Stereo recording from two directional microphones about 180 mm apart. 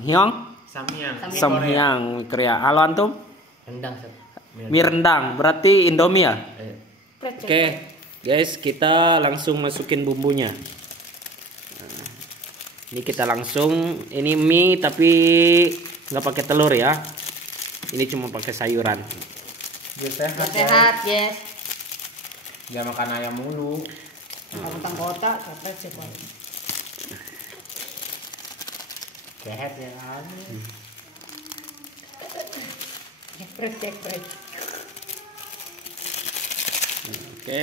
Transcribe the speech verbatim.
Hyong? Samyang. Samyang Korea. Halo antum? Rendang. Mie rendang. Berarti Indomie ya? Oke, okay. Guys, kita langsung masukin bumbunya. Nah, ini kita langsung, ini mie tapi nggak pakai telur ya. Ini cuma pakai sayuran. Biar sehat, sehat yes. Jangan makan ayam mulu. Makan kota, capek sih Pak. Sehat ya kan. Jepret, jepret. Oke.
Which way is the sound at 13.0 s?
10° right (ahead or behind).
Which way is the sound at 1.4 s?
25° left (ahead or behind).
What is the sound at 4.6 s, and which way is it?
Speech, 20° left (ahead or behind).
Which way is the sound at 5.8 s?
35° left (ahead or behind).